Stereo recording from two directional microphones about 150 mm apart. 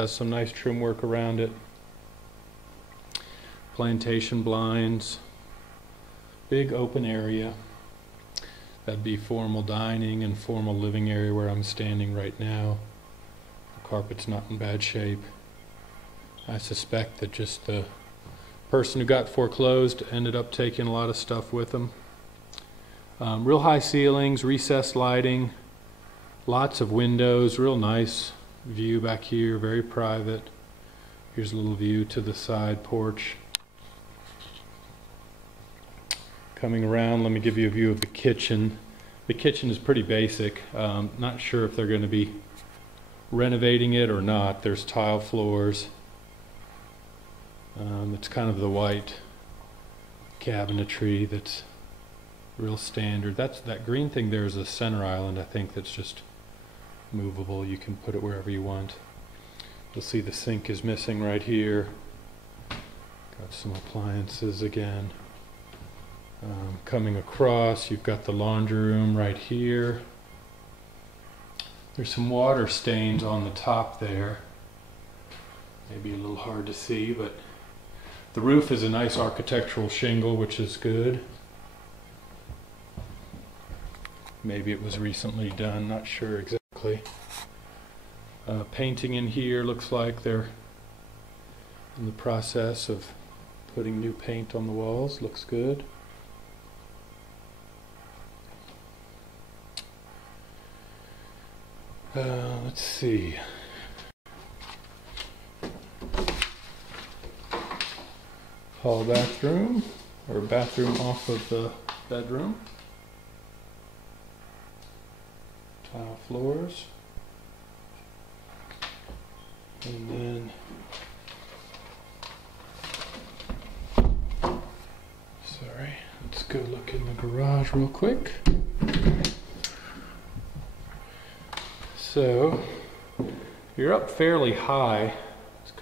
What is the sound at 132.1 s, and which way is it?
Speech, 10° left (ahead or behind).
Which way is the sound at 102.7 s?
10° right (ahead or behind).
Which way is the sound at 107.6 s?
5° left (ahead or behind).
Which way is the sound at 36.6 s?
Centre (ahead or behind).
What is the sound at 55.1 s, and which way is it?
Speech, 20° left (ahead or behind).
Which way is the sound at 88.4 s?
20° left (ahead or behind).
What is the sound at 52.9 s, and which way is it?
Speech, 5° left (ahead or behind).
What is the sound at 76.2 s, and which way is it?
Speech, 15° left (ahead or behind).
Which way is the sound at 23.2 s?
15° left (ahead or behind).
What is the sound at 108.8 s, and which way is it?
Speech, 5° left (ahead or behind).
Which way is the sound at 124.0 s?
5° left (ahead or behind).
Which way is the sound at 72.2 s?
10° left (ahead or behind).